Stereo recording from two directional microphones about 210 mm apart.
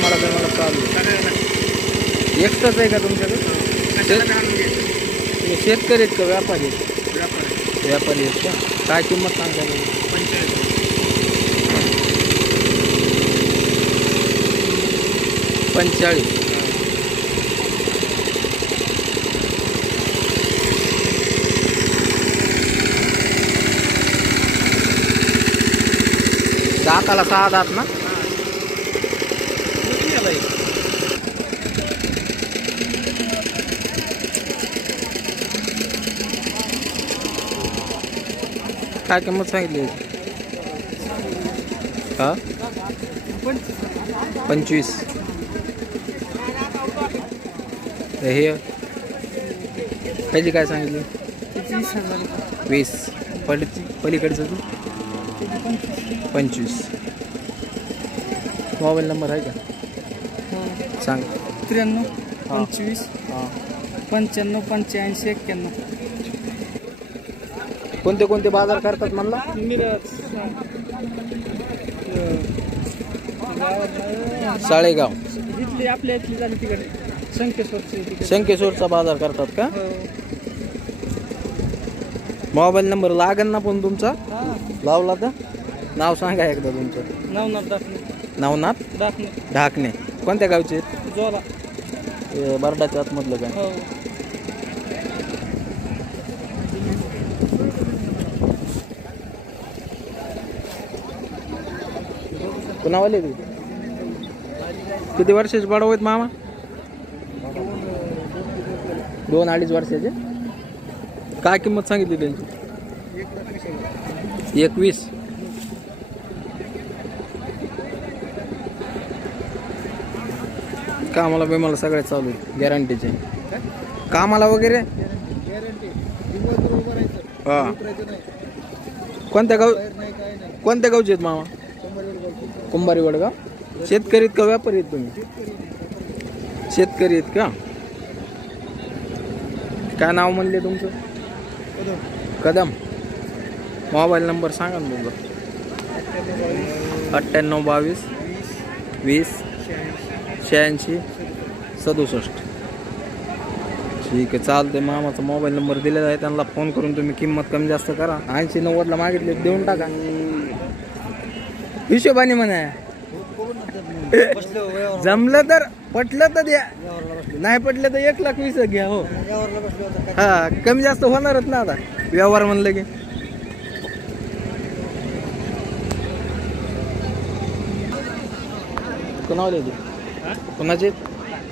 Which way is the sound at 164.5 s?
35° left (ahead or behind).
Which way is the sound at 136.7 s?
Centre (ahead or behind).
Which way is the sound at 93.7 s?
55° right (ahead or behind).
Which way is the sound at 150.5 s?
5° left (ahead or behind).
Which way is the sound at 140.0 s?
5° left (ahead or behind).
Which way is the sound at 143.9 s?
Centre (ahead or behind).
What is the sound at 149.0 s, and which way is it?
Speech, 10° left (ahead or behind).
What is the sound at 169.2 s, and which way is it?
A man's voice, 40° left (ahead or behind).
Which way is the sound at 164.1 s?
15° left (ahead or behind).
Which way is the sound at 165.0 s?
10° left (ahead or behind).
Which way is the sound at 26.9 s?
10° left (ahead or behind).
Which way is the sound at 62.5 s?
40° left (ahead or behind).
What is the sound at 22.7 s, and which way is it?
Vehicle, 45° right (ahead or behind).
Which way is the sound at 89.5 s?
Centre (ahead or behind).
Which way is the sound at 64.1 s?
40° left (ahead or behind).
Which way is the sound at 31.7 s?
50° right (ahead or behind).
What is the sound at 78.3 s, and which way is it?
Speech, 5° right (ahead or behind).